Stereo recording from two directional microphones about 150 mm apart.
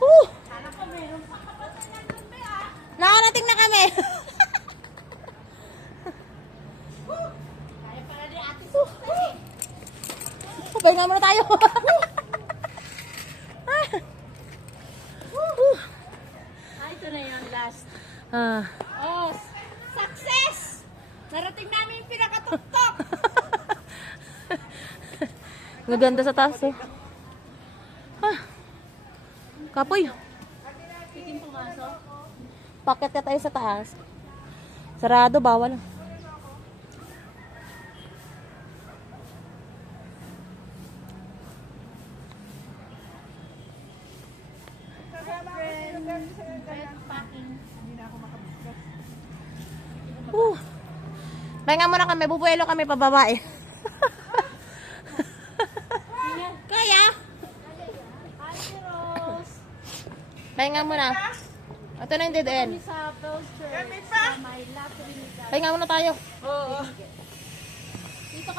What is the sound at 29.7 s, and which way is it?
Speech, centre (ahead or behind).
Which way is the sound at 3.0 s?
30° left (ahead or behind).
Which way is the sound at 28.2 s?
Centre (ahead or behind).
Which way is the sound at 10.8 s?
45° right (ahead or behind).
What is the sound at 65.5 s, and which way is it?
Speech, 10° right (ahead or behind).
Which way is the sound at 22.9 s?
Centre (ahead or behind).